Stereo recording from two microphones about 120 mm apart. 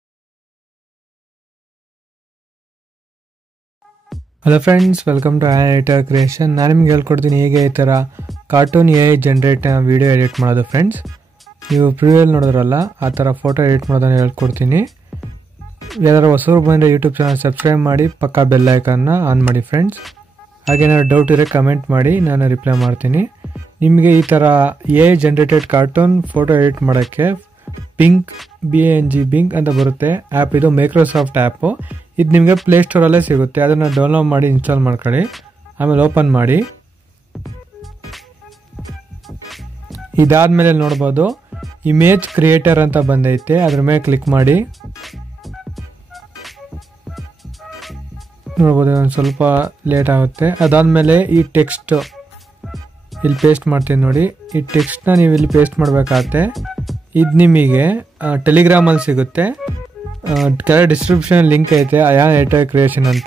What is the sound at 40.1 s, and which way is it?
Speech, 20° right (ahead or behind).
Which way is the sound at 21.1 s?
15° right (ahead or behind).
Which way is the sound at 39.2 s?
Centre (ahead or behind).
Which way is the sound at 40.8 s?
5° right (ahead or behind).